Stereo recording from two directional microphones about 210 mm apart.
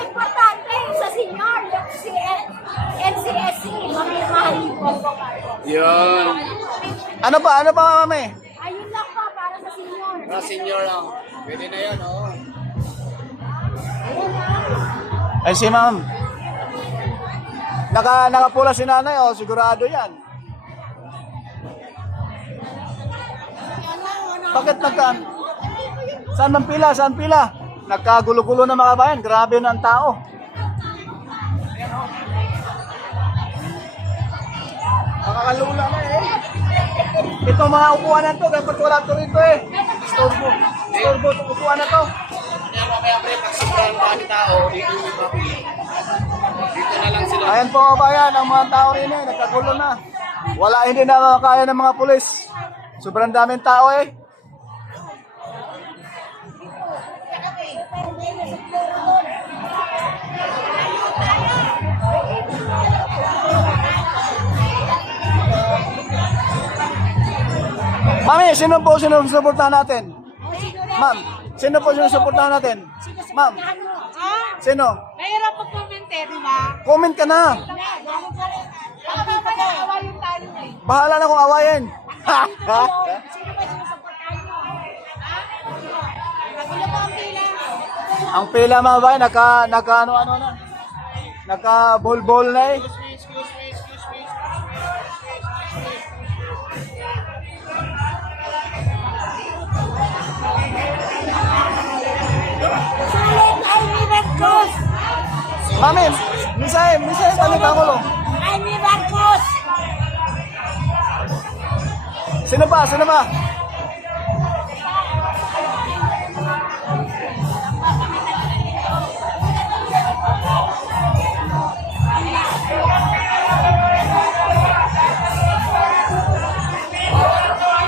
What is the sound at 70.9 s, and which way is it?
A man's voice, 25° left (ahead or behind).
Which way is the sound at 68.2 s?
5° left (ahead or behind).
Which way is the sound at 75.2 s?
Centre (ahead or behind).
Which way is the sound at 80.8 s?
10° left (ahead or behind).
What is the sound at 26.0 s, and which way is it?
A man's voice, 15° right (ahead or behind).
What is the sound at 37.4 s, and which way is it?
A man's voice, centre (ahead or behind).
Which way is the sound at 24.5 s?
25° left (ahead or behind).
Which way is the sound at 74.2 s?
Centre (ahead or behind).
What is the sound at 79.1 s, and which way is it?
Speech, 10° right (ahead or behind).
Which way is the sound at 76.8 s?
15° left (ahead or behind).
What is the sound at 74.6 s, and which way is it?
A man's voice, 15° left (ahead or behind).